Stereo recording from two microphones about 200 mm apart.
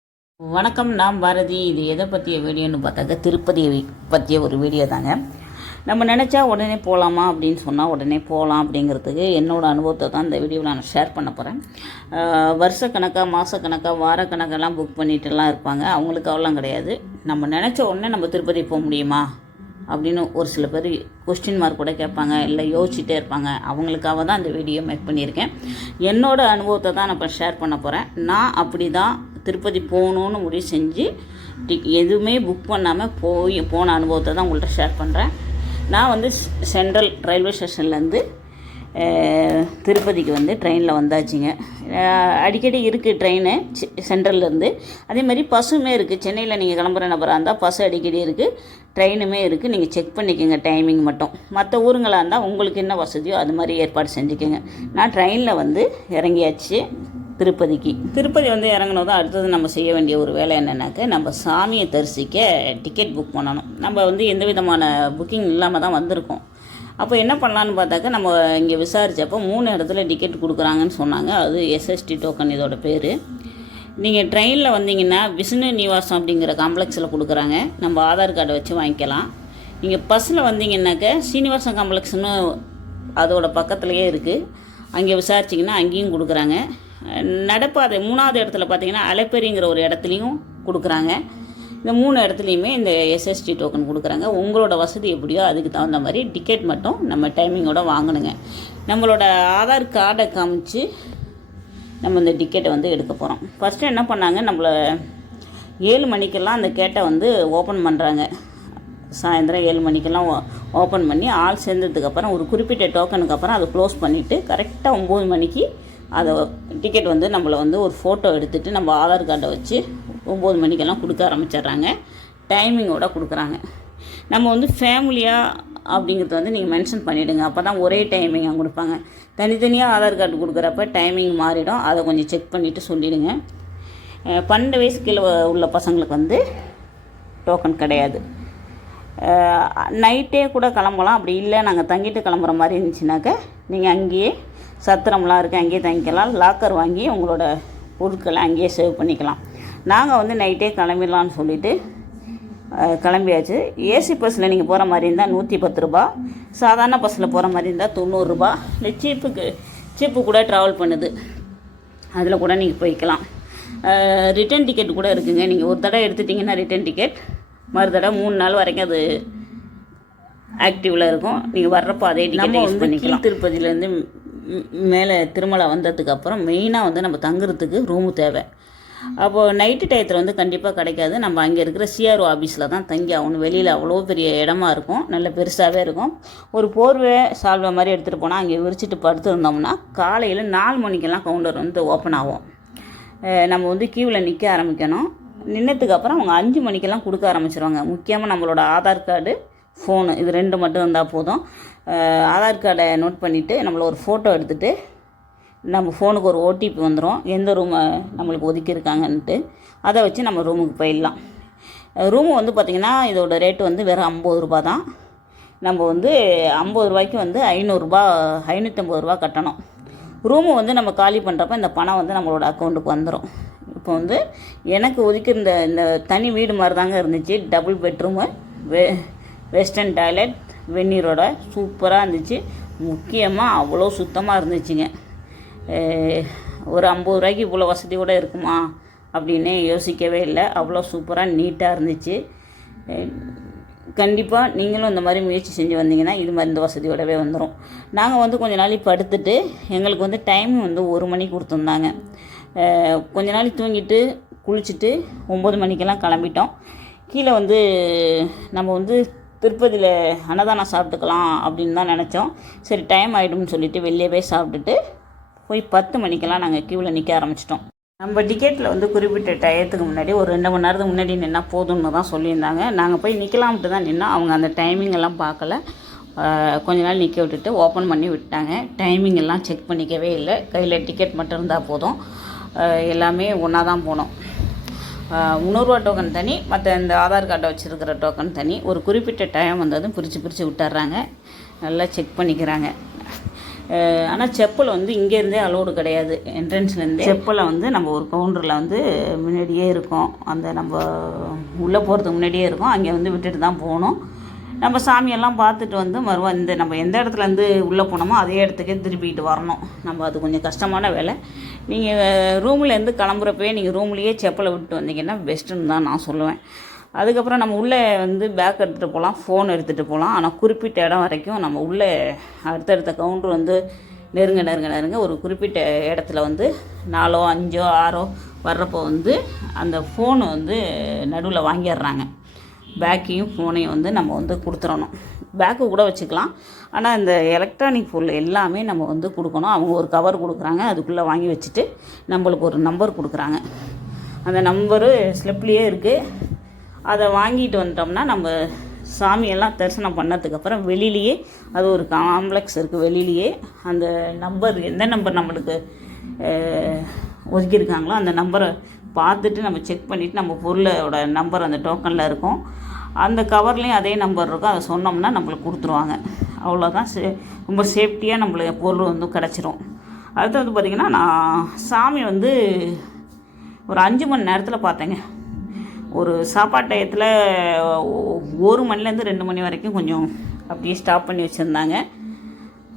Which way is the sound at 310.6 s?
5° left (ahead or behind).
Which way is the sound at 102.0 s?
20° left (ahead or behind).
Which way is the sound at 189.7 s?
10° left (ahead or behind).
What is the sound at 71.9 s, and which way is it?
A woman's voice, 30° left (ahead or behind).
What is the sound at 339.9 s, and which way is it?
Speech, 10° right (ahead or behind).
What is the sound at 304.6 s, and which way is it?
A woman's voice, centre (ahead or behind).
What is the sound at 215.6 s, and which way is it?
A woman's voice, 10° left (ahead or behind).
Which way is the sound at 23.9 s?
Centre (ahead or behind).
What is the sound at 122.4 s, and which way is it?
Speech, 15° left (ahead or behind).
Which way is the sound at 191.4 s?
10° left (ahead or behind).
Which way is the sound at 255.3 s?
Centre (ahead or behind).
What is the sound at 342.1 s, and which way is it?
Speech, 20° left (ahead or behind).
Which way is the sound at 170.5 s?
10° left (ahead or behind).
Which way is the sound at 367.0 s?
5° left (ahead or behind).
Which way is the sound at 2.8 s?
40° left (ahead or behind).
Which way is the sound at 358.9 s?
10° left (ahead or behind).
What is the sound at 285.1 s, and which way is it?
A woman's voice, 15° right (ahead or behind).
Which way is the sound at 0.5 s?
20° left (ahead or behind).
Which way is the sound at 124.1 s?
30° left (ahead or behind).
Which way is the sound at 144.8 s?
15° left (ahead or behind).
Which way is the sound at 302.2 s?
Centre (ahead or behind).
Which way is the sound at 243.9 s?
15° left (ahead or behind).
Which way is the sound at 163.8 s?
20° left (ahead or behind).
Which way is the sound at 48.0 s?
5° left (ahead or behind).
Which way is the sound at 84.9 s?
25° left (ahead or behind).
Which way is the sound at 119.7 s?
20° left (ahead or behind).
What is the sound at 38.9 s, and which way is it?
A woman's voice, 5° left (ahead or behind).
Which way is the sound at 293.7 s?
Centre (ahead or behind).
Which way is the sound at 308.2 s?
10° left (ahead or behind).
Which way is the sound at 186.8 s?
10° left (ahead or behind).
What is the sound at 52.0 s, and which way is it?
A woman's voice, 5° left (ahead or behind).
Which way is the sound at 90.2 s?
10° left (ahead or behind).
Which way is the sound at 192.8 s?
10° left (ahead or behind).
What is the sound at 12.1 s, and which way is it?
A woman's voice, centre (ahead or behind).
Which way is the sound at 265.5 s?
10° left (ahead or behind).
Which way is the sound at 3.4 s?
20° left (ahead or behind).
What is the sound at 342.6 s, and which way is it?
Speech, 5° left (ahead or behind).